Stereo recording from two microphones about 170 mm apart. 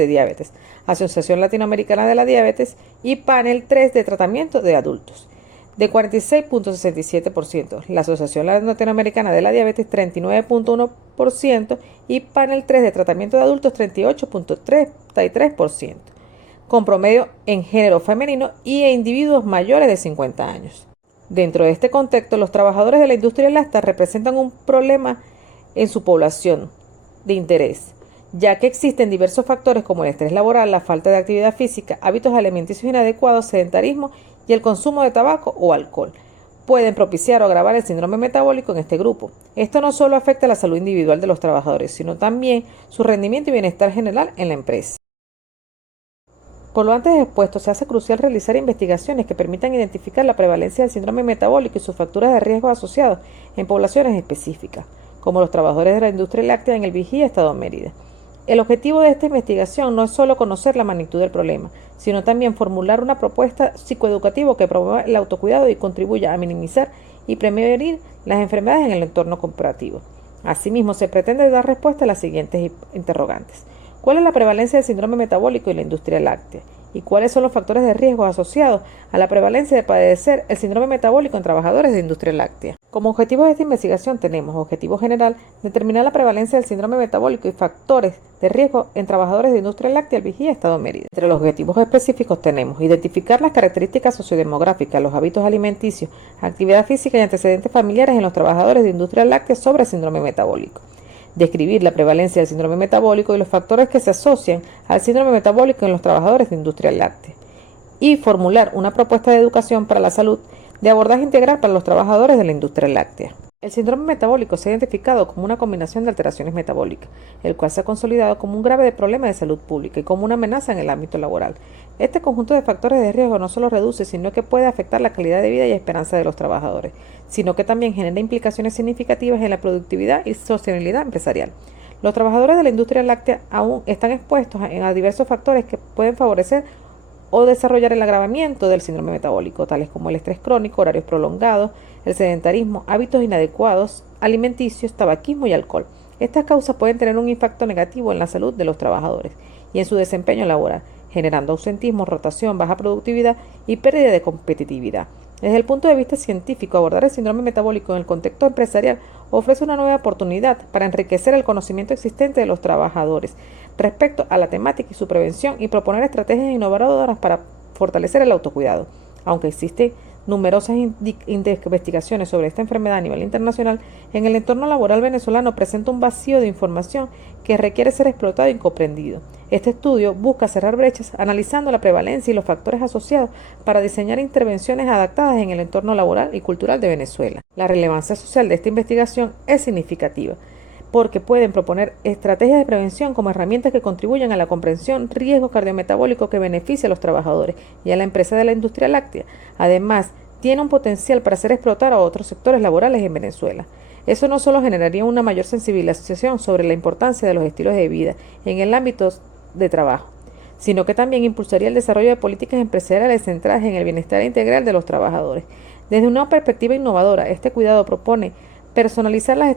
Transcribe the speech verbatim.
de diabetes, Asociación Latinoamericana de la Diabetes y Panel tres de tratamiento de adultos, de cuarenta y seis punto sesenta y siete por ciento, la Asociación Latinoamericana de la Diabetes treinta y nueve punto uno por ciento y Panel tres de tratamiento de adultos treinta y ocho punto treinta y tres por ciento, con promedio en género femenino y en individuos mayores de cincuenta años. Dentro de este contexto, los trabajadores de la industria láctea representan un problema en su población de interés, ya que existen diversos factores como el estrés laboral, la falta de actividad física, hábitos alimenticios inadecuados, sedentarismo y el consumo de tabaco o alcohol. Pueden propiciar o agravar el síndrome metabólico en este grupo. Esto no solo afecta a la salud individual de los trabajadores, sino también su rendimiento y bienestar general en la empresa. Por lo antes expuesto, se hace crucial realizar investigaciones que permitan identificar la prevalencia del síndrome metabólico y sus factores de riesgo asociados en poblaciones específicas, como los trabajadores de la industria láctea en el Vigía, Estado Mérida. El objetivo de esta investigación no es solo conocer la magnitud del problema, sino también formular una propuesta psicoeducativa que promueva el autocuidado y contribuya a minimizar y prevenir las enfermedades en el entorno corporativo. Asimismo, se pretende dar respuesta a las siguientes interrogantes. ¿Cuál es la prevalencia del síndrome metabólico en la industria láctea? ¿Y cuáles son los factores de riesgo asociados a la prevalencia de padecer el síndrome metabólico en trabajadores de industria láctea? Como objetivo de esta investigación tenemos, objetivo general, determinar la prevalencia del síndrome metabólico y factores de riesgo en trabajadores de industria láctea del Vigía, Estado Mérida. Entre los objetivos específicos tenemos identificar las características sociodemográficas, los hábitos alimenticios, actividad física y antecedentes familiares en los trabajadores de industria láctea sobre el síndrome metabólico. Describir la prevalencia del síndrome metabólico y los factores que se asocian al síndrome metabólico en los trabajadores de industria láctea. Y formular una propuesta de educación para la salud de abordaje integral para los trabajadores de la industria láctea. El síndrome metabólico se ha identificado como una combinación de alteraciones metabólicas, el cual se ha consolidado como un grave problema de salud pública y como una amenaza en el ámbito laboral. Este conjunto de factores de riesgo no solo reduce, sino que puede afectar la calidad de vida y esperanza de los trabajadores, sino que también genera implicaciones significativas en la productividad y sostenibilidad empresarial. Los trabajadores de la industria láctea aún están expuestos a, a diversos factores que pueden favorecer o desarrollar el agravamiento del síndrome metabólico, tales como el estrés crónico, horarios prolongados, el sedentarismo, hábitos inadecuados, alimenticios, tabaquismo y alcohol. Estas causas pueden tener un impacto negativo en la salud de los trabajadores y en su desempeño laboral, generando ausentismo, rotación, baja productividad y pérdida de competitividad. Desde el punto de vista científico, abordar el síndrome metabólico en el contexto empresarial ofrece una nueva oportunidad para enriquecer el conocimiento existente de los trabajadores respecto a la temática y su prevención y proponer estrategias innovadoras para fortalecer el autocuidado. Aunque existen numerosas investigaciones sobre esta enfermedad a nivel internacional, en el entorno laboral venezolano presenta un vacío de información que requiere ser explotado y comprendido. Este estudio busca cerrar brechas analizando la prevalencia y los factores asociados para diseñar intervenciones adaptadas en el entorno laboral y cultural de Venezuela. La relevancia social de esta investigación es significativa, porque pueden proponer estrategias de prevención como herramientas que contribuyan a la comprensión riesgo cardiometabólico que beneficia a los trabajadores y a la empresa de la industria láctea. Además, tiene un potencial para hacer explotar a otros sectores laborales en Venezuela. Eso no solo generaría una mayor sensibilización sobre la importancia de los estilos de vida en el ámbito de trabajo, sino que también impulsaría el desarrollo de políticas empresariales centradas en el bienestar integral de los trabajadores. Desde una perspectiva innovadora, este cuidado propone personalizar las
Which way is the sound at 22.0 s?
40° right (ahead or behind).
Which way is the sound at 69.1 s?
40° right (ahead or behind).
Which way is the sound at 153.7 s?
45° right (ahead or behind).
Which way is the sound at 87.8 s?
35° right (ahead or behind).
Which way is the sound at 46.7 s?
40° right (ahead or behind).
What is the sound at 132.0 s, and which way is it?
A woman's voice, 40° right (ahead or behind).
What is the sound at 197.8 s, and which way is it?
A woman's voice, 50° right (ahead or behind).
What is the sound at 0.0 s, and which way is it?
A woman's voice, 45° right (ahead or behind).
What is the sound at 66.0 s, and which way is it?
Speech, 40° right (ahead or behind).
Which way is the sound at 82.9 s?
35° right (ahead or behind).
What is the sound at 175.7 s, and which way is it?
A woman's voice, 40° right (ahead or behind).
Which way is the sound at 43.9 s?
45° right (ahead or behind).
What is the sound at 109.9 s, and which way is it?
A woman's voice, 40° right (ahead or behind).